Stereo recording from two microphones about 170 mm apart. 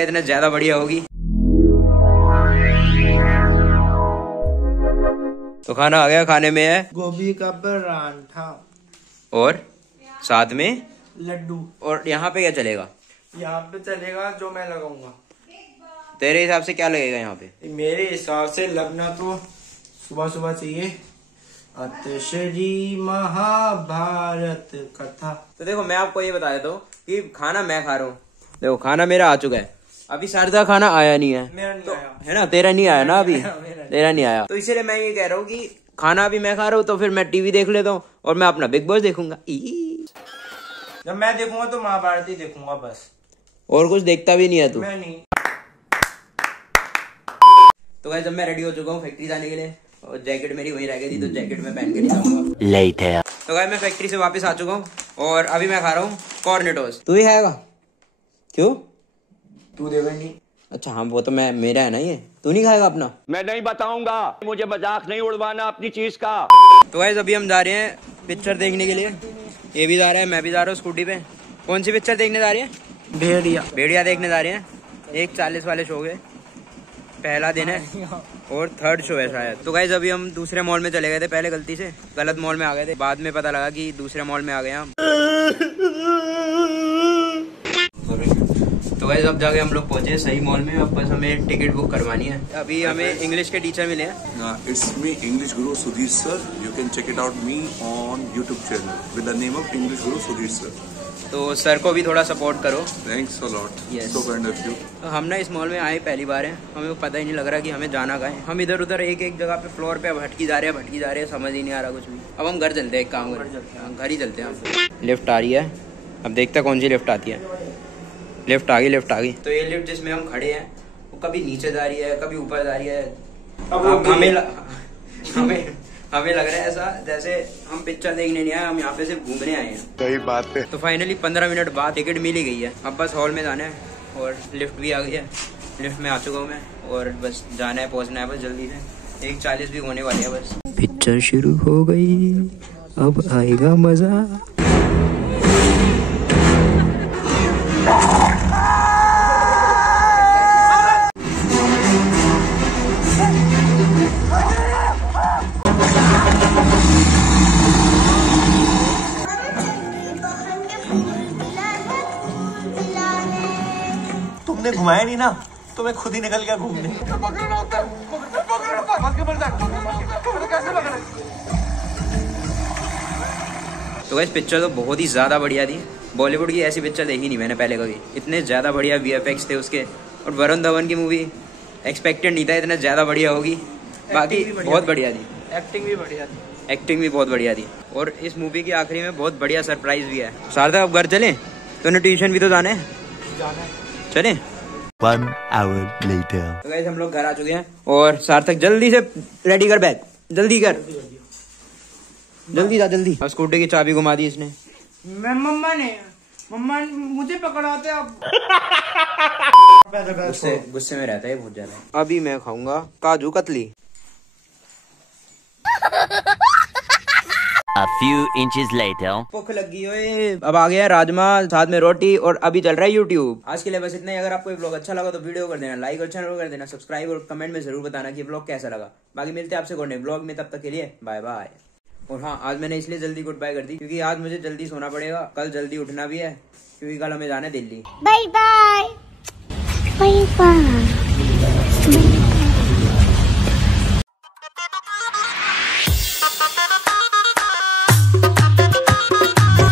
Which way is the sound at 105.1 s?
Centre (ahead or behind).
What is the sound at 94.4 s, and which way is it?
Speech, 25° left (ahead or behind).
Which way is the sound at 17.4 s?
15° left (ahead or behind).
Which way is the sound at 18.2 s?
25° left (ahead or behind).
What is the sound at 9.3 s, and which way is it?
Speech, centre (ahead or behind).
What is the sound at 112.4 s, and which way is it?
Speech, 25° left (ahead or behind).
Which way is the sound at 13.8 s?
10° left (ahead or behind).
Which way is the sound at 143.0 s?
40° right (ahead or behind).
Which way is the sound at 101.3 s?
5° right (ahead or behind).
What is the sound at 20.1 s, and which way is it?
Speech, 25° left (ahead or behind).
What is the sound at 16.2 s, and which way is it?
Speech, 5° right (ahead or behind).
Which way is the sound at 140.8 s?
50° right (ahead or behind).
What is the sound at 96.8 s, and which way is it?
Speech, 20° left (ahead or behind).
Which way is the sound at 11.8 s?
5° right (ahead or behind).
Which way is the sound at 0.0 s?
5° left (ahead or behind).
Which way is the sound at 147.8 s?
15° left (ahead or behind).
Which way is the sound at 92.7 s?
Centre (ahead or behind).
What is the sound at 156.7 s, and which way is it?
Vehicle, 5° left (ahead or behind).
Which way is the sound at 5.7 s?
10° left (ahead or behind).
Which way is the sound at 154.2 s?
Centre (ahead or behind).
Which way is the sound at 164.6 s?
5° left (ahead or behind).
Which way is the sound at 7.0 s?
50° right (ahead or behind).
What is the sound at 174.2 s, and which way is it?
A man's voice, centre (ahead or behind).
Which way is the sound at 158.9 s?
10° left (ahead or behind).